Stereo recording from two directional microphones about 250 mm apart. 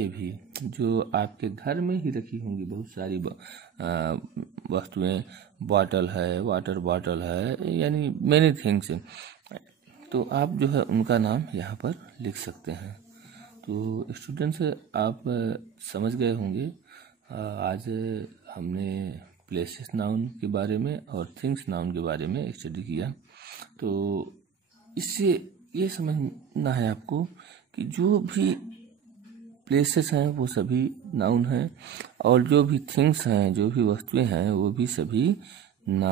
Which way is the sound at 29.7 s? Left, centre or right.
Right.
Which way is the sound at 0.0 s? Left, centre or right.
Right.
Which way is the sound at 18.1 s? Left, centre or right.
Right.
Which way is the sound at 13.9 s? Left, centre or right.
Right.